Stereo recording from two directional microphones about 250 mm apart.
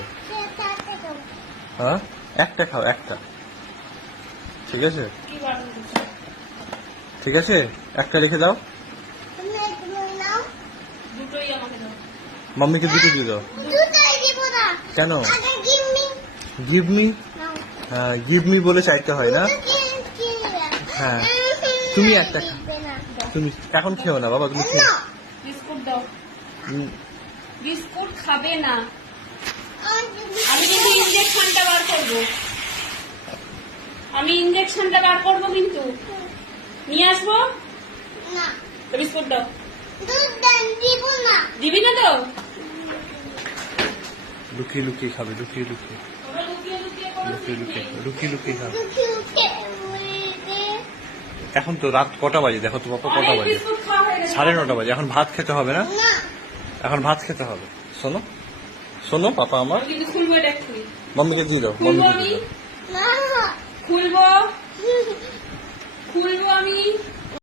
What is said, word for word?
হ্যাঁ একটা খাও একটা, ঠিক আছে ঠিক আছে একটা রেখে দাও, মাম্মিকে দুটো দিয়ে দাও। কেন গিভ মি? হ্যাঁ গিভ মি বলে চাইতে হয় না। হ্যাঁ তুমি একটা তুমি এখন খেও না বাবা, তুমি খেও। বিস্কুট দাও, বিস্কুট খাবে না। আমি কিন্তু ইনজেকশনটা বার করবো, আমি ইনজেকশনটা বার করবো কিন্তু নিয়ে আসবো না। বিস্কুট দাও। দিবি না তো? লুকিয়ে লুকিয়ে খাবে, লুকিয়ে লুকিয়ে লুকিয়ে লুকিয়ে লুকিয়ে লুকিয়ে খাবে। এখন তো রাত কটা বাজে দেখো তো বাবা, কটা বাজে? সাড়ে নটা বাজে। এখন ভাত খেতে হবে না? এখন ভাত খেতে হবে। শোনো শোনো পাপা আমার, মাম্মিকে দিয়ে দাও, মাম্মিকে দিয়ে দাও। খুলবো খুলবো আমি।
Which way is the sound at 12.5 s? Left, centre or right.
Centre.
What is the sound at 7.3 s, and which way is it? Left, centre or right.
Speech, centre.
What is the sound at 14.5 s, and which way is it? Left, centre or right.
Children playing, centre.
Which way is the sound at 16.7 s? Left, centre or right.
Centre.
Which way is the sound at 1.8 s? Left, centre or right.
Centre.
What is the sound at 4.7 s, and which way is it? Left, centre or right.
Speech, centre.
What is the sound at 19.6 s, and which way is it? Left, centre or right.
Baby cry, centre.